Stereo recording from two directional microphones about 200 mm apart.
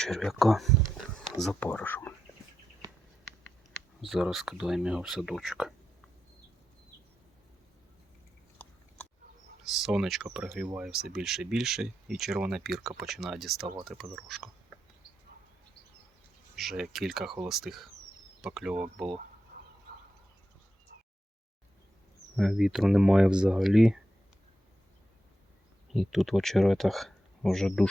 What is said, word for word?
черв'яка з опаришем. Зараз скидаємо його в садочок. Сонечко пригріває все більше і більше, і червона пірка починає діставати потрошку. Вже кілька холостих покльовок було. Вітру немає взагалі. І тут в очеретах вже дуже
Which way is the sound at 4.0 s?
Centre (ahead or behind).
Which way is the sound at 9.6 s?
Centre (ahead or behind).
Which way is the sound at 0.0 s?
Centre (ahead or behind).